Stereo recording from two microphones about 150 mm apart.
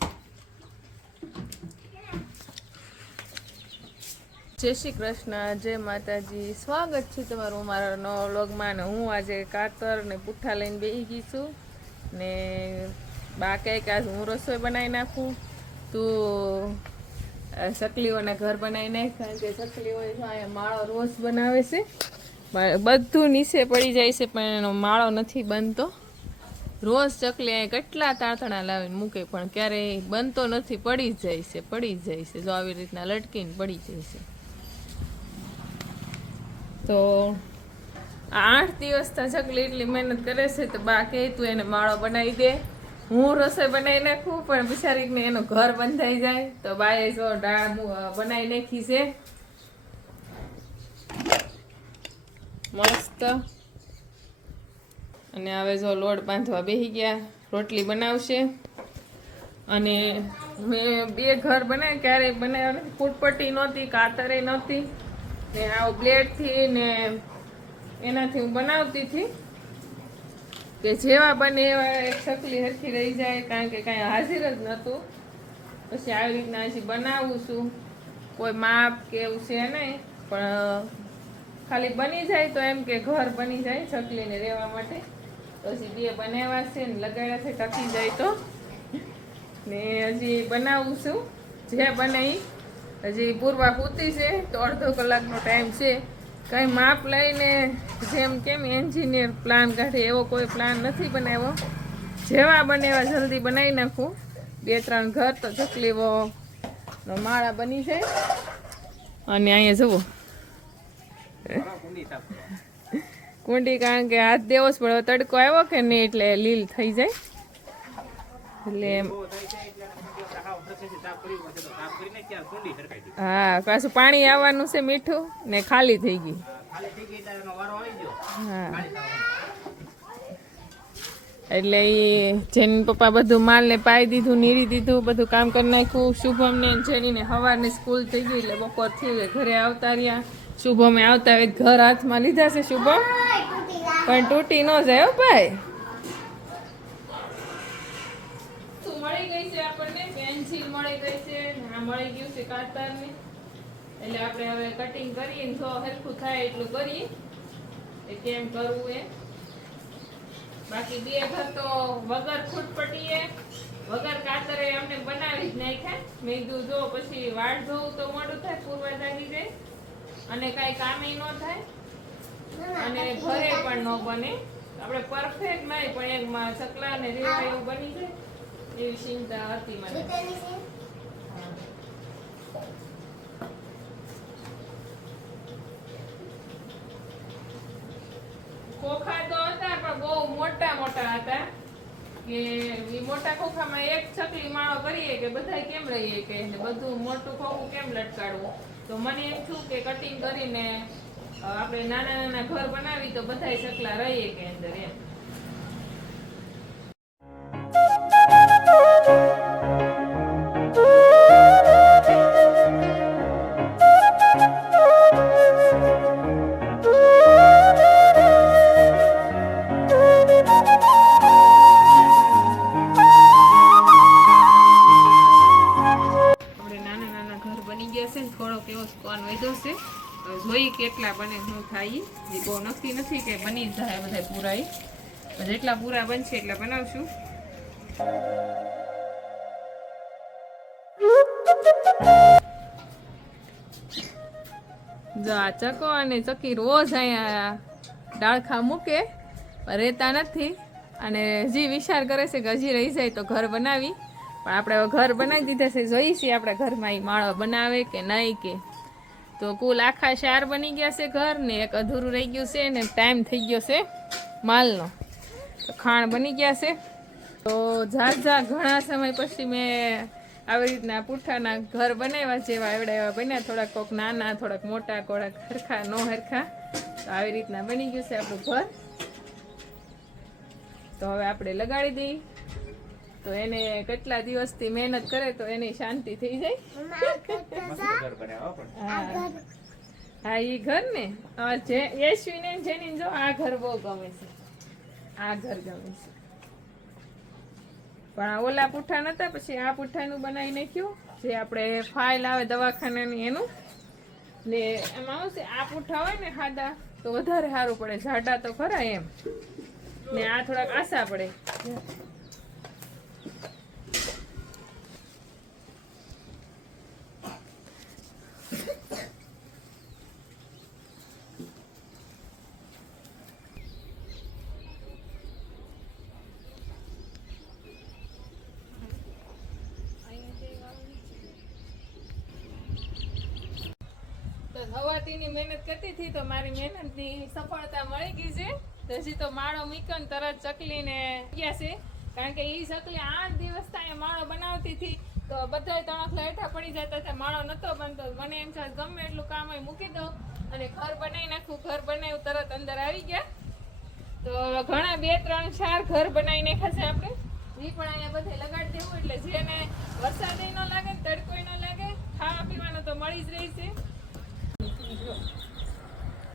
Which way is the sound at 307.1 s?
10° left (ahead or behind).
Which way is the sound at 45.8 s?
15° right (ahead or behind).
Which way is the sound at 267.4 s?
25° left (ahead or behind).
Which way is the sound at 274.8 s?
5° right (ahead or behind).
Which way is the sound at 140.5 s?
55° right (ahead or behind).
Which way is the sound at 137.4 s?
25° right (ahead or behind).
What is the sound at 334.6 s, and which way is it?
A woman's voice, 20° right (ahead or behind).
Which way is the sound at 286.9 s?
10° right (ahead or behind).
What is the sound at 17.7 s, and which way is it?
Speech, 15° right (ahead or behind).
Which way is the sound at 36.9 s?
55° left (ahead or behind).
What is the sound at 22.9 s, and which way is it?
A woman's voice, 10° left (ahead or behind).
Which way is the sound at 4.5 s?
Centre (ahead or behind).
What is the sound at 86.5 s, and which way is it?
A woman's voice, 10° right (ahead or behind).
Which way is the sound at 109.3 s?
60° right (ahead or behind).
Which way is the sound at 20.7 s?
20° left (ahead or behind).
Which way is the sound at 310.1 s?
5° right (ahead or behind).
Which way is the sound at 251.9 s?
5° right (ahead or behind).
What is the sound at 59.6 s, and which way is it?
Speech, 55° right (ahead or behind).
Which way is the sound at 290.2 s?
10° left (ahead or behind).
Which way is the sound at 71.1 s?
20° right (ahead or behind).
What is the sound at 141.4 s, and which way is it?
Speech, 30° right (ahead or behind).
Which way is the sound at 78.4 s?
5° right (ahead or behind).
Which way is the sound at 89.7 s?
15° right (ahead or behind).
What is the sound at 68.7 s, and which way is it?
Speech, 20° right (ahead or behind).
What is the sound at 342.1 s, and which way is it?
A woman's voice, 15° right (ahead or behind).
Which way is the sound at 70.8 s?
30° right (ahead or behind).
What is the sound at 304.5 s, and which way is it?
A woman's voice, 5° right (ahead or behind).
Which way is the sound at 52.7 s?
40° right (ahead or behind).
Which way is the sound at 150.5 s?
30° right (ahead or behind).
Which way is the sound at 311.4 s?
15° right (ahead or behind).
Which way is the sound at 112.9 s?
10° right (ahead or behind).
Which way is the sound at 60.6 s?
25° right (ahead or behind).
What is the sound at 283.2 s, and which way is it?
A woman's voice, 15° left (ahead or behind).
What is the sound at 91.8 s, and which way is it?
A woman's voice, 20° right (ahead or behind).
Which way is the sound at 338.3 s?
5° left (ahead or behind).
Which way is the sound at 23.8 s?
Centre (ahead or behind).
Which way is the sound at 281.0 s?
15° left (ahead or behind).